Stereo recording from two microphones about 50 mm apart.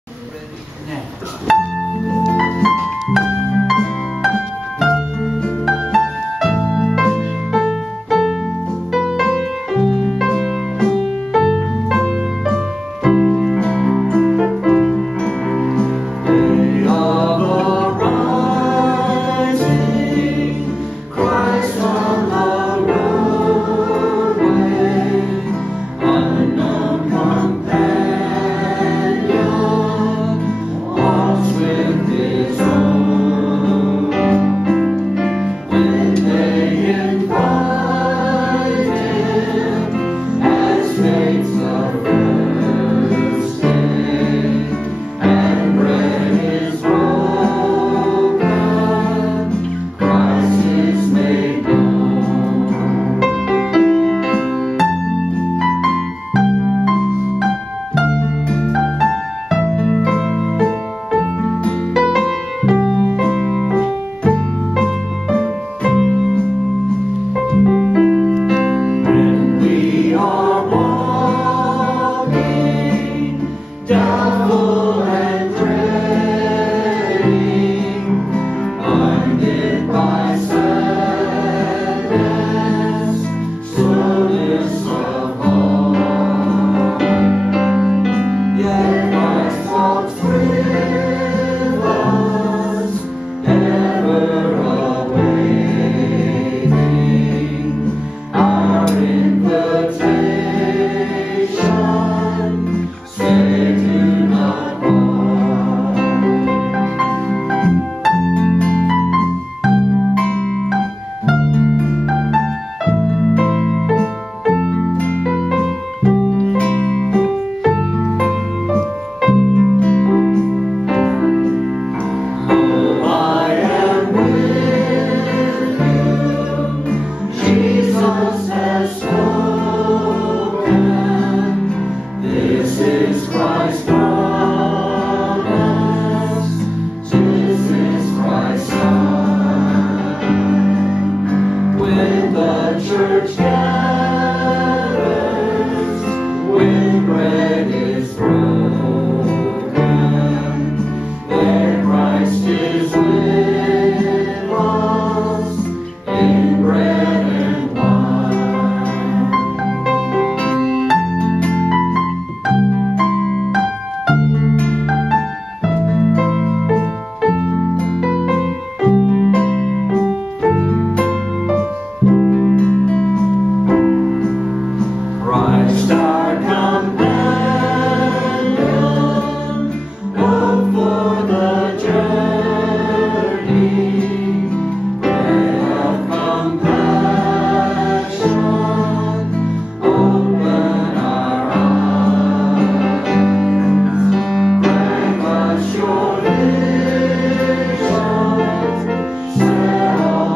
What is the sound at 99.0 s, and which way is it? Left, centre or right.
Music, centre.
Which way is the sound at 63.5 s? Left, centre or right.
Centre.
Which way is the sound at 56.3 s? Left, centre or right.
Centre.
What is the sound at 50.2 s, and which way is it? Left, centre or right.
Music, centre.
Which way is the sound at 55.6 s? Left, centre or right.
Centre.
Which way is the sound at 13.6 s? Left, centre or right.
Centre.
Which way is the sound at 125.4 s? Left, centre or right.
Centre.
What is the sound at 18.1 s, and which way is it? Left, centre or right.
Music, centre.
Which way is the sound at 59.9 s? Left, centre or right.
Centre.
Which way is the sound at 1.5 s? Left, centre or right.
Centre.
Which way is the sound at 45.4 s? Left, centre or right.
Centre.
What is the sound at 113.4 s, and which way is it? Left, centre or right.
Music, centre.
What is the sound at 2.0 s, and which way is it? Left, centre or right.
Music, centre.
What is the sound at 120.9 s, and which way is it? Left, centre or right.
Music, centre.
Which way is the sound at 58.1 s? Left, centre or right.
Centre.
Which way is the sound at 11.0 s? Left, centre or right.
Centre.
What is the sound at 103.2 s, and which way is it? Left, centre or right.
Music, centre.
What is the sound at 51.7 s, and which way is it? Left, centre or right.
Music, centre.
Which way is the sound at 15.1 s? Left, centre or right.
Centre.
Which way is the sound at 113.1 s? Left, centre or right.
Centre.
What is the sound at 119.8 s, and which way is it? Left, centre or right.
Music, left.